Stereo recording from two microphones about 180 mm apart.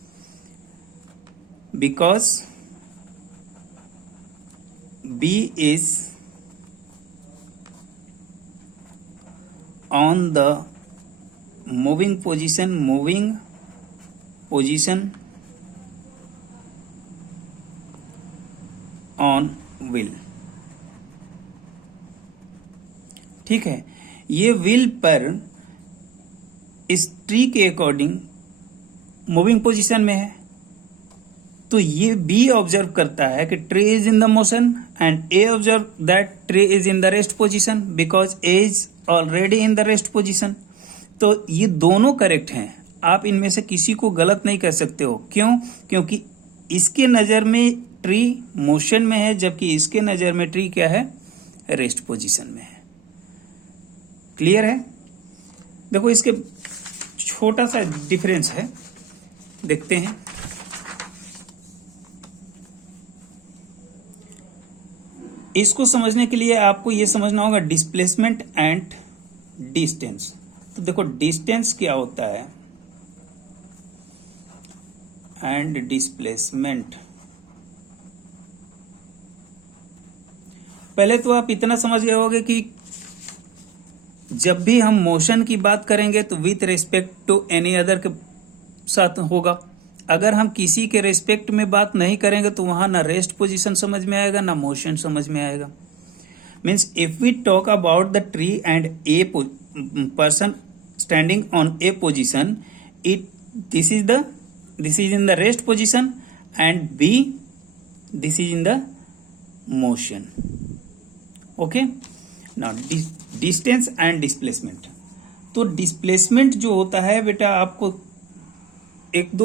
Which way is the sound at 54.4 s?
50° right (ahead or behind).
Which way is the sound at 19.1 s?
45° right (ahead or behind).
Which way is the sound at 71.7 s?
35° right (ahead or behind).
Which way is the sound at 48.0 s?
50° right (ahead or behind).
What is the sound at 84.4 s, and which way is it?
Speech, 55° right (ahead or behind).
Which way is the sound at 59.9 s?
65° right (ahead or behind).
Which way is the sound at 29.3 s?
50° right (ahead or behind).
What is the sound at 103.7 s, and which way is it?
Speech, 50° right (ahead or behind).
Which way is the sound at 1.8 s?
50° right (ahead or behind).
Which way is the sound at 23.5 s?
50° right (ahead or behind).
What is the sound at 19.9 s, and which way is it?
A man's voice, 50° right (ahead or behind).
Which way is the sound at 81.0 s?
35° right (ahead or behind).